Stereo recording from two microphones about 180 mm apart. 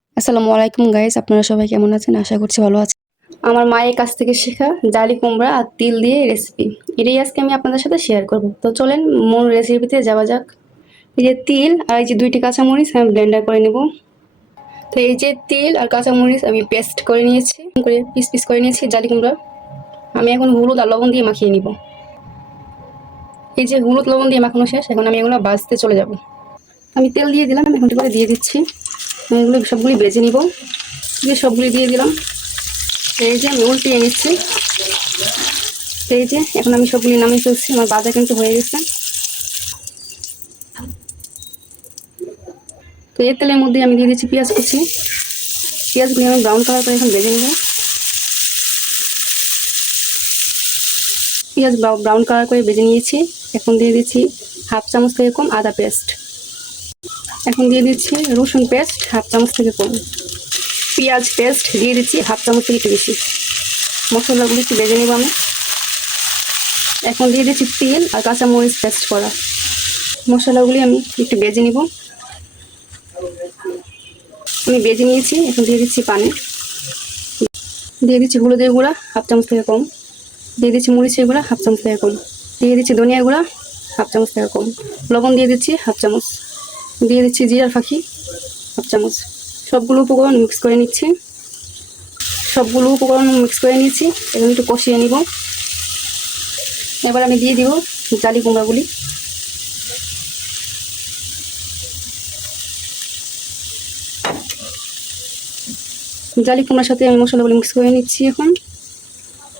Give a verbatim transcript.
আসসালামু আলাইকুম গাইস, আপনারা সবাই কেমন আছেন? আশা করছি ভালো আছেন। আমার মায়ের কাছ থেকে শেখা জালি কুমড়া আর তিল দিয়ে রেসিপি, এটাই আজকে আমি আপনাদের সাথে শেয়ার করব। তো চলেন মূল রেসিপিতে যাওয়া যাক। এই যে তিল আর এই যে দুইটি কাঁচামরিচ আমি ব্লেন্ডার করে নেব। তো এই যে তিল আর কাঁচামরিচ আমি পেস্ট করে নিয়েছি, করে পিস পিস করে নিয়েছি জালি কুমড়া। আমি এখন হলুদ আর লবণ দিয়ে মাখিয়ে নিব। এই যে হলুদ লবণ দিয়ে মাখানো শেষ, এখন আমি এগুলো ভাজতে চলে যাব। আমি তেল দিয়ে দিলাম, আমি এখন করে দিয়ে দিচ্ছি। এগুলো সবগুলি বেজে নিব। দিয়ে সবগুলি দিয়ে দিলাম। এই যে আমি উল্টিয়ে নিচ্ছি। এই যে এখন আমি সবগুলি নামিয়ে ফেলছি। আমার ভাজা কিন্তু হয়ে গেছে। তো এই তেলের মধ্যে আমি দিয়ে দিচ্ছি পেঁয়াজ কুচি। পেঁয়াজগুলি আমি ব্রাউন কালার করে এখন ভেজে নেব। পেঁয়াজ ব্রাউন কালার করে ভেজে নিয়েছি। এখন দিয়ে দিচ্ছি হাফ চামচ থেকে কম আদা পেস্ট। এখন দিয়ে দিচ্ছি রসুন পেস্ট হাফ চামচ থেকে কম। পেঁয়াজ পেস্ট দিয়ে দিচ্ছি হাফ চামচ থেকে একটু বেশি। মশলাগুলো একটু ভেজে নেব আমি। এখন দিয়ে দিচ্ছি তিল আর কাঁচামরিচ পেস্ট করা। মশলাগুলি আমি একটু ভেজে নিব। আমি ভেজে নিয়েছি। এখন দিয়ে দিচ্ছি পানি। দিয়ে দিচ্ছি হলুদের গুঁড়া হাফ চামচ থেকে কম। দিয়ে দিচ্ছি মরিচের গুঁড়া হাফ চামচ থেকে কম। দিয়ে দিচ্ছি ধনিয়া গুঁড়া হাফ চামচ থেকে কম। লবণ দিয়ে দিচ্ছি হাফ চামচ। দিয়ে দিচ্ছি জিরার ফাঁকি হাফ চামচ। সবগুলো উপকরণ মিক্স করে নিচ্ছি। সবগুলো উপকরণ মিক্স করে নিচ্ছি। এখন একটু কষিয়ে নিব। এবার আমি দিয়ে দিব জালি কুমড়াগুলি। জালি কুমড়ার সাথে আমি মশলাগুলি মিক্স করে নিচ্ছি। এখন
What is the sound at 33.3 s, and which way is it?
Speech, 15° right (ahead or behind).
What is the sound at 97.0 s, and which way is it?
Sizzle, 25° right (ahead or behind).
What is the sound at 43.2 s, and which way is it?
Speech, 15° right (ahead or behind).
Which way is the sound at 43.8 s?
10° right (ahead or behind).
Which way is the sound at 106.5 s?
5° right (ahead or behind).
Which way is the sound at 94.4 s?
15° right (ahead or behind).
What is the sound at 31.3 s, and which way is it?
Speech, 15° right (ahead or behind).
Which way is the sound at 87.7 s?
5° right (ahead or behind).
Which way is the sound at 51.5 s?
10° right (ahead or behind).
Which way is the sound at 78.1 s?
5° right (ahead or behind).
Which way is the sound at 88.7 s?
10° right (ahead or behind).